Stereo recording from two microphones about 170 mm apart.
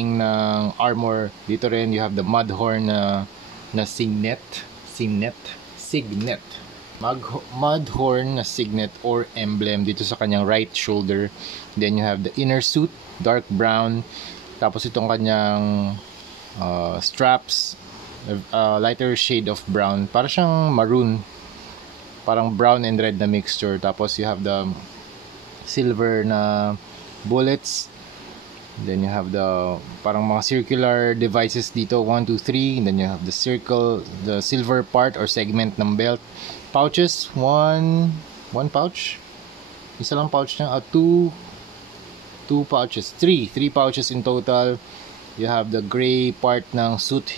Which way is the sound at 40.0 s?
50° right (ahead or behind).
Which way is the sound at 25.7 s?
50° right (ahead or behind).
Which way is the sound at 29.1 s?
40° right (ahead or behind).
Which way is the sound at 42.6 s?
50° right (ahead or behind).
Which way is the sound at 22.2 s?
50° right (ahead or behind).